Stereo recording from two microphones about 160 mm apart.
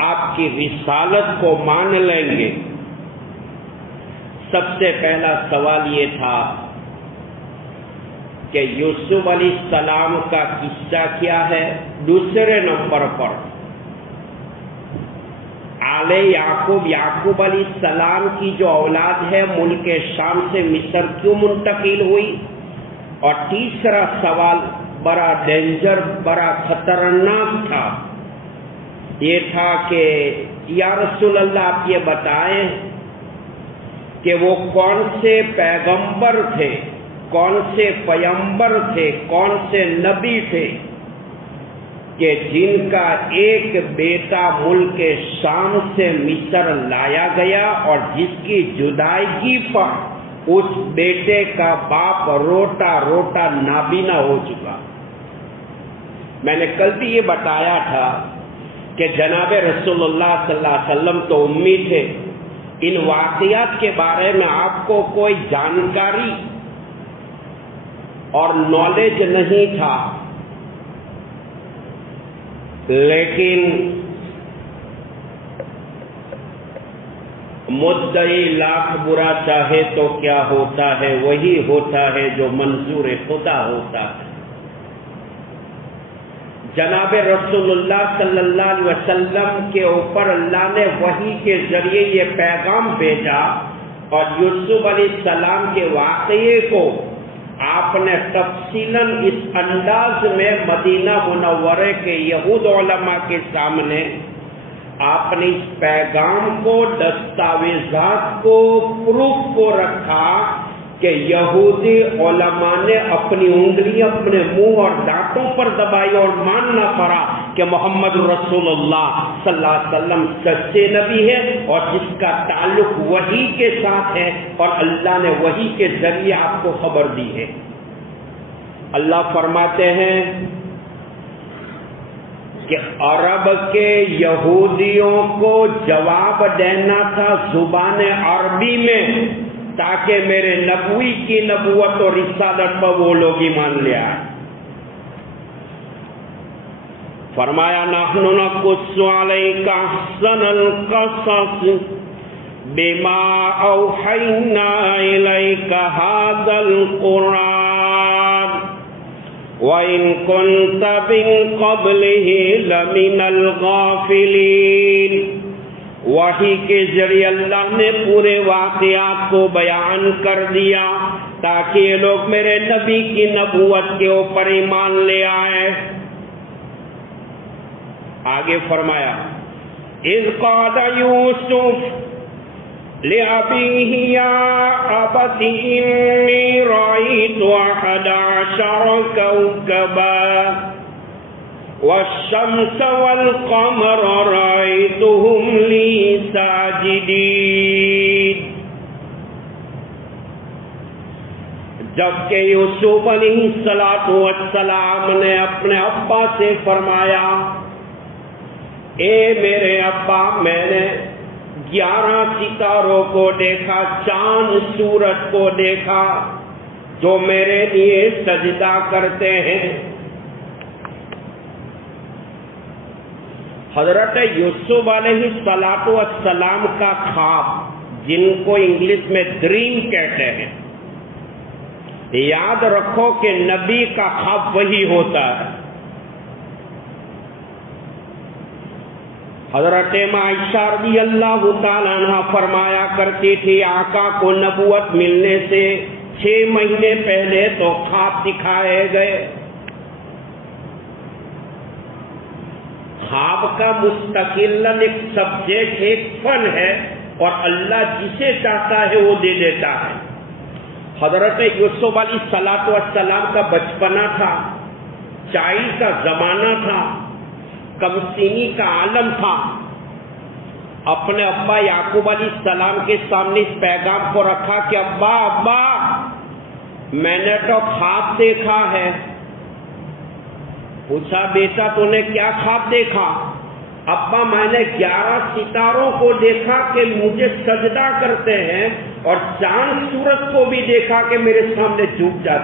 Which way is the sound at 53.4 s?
55° right (ahead or behind).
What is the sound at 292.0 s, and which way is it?
A man's voice, 60° right (ahead or behind).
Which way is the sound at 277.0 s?
50° right (ahead or behind).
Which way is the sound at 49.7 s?
40° right (ahead or behind).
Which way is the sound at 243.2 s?
40° right (ahead or behind).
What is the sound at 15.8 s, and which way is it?
A man's voice, 55° right (ahead or behind).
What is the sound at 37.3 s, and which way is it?
Speech, 55° right (ahead or behind).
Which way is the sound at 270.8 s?
50° right (ahead or behind).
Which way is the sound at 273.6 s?
50° right (ahead or behind).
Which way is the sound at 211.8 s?
50° right (ahead or behind).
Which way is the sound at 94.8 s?
55° right (ahead or behind).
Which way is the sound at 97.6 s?
55° right (ahead or behind).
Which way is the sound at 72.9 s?
50° right (ahead or behind).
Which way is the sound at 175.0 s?
50° right (ahead or behind).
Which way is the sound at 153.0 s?
55° right (ahead or behind).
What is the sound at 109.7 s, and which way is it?
A man's voice, 50° right (ahead or behind).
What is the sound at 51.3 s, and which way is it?
Speech, 60° right (ahead or behind).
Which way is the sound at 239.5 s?
35° right (ahead or behind).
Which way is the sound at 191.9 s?
50° right (ahead or behind).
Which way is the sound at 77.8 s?
55° right (ahead or behind).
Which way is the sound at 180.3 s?
55° right (ahead or behind).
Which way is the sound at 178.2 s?
50° right (ahead or behind).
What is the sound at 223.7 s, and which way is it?
A man's voice, 55° right (ahead or behind).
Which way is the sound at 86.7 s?
55° right (ahead or behind).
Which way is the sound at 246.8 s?
55° right (ahead or behind).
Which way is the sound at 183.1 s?
50° right (ahead or behind).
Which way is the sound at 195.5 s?
60° right (ahead or behind).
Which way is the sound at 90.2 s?
55° right (ahead or behind).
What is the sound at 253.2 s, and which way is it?
A man's voice, 55° right (ahead or behind).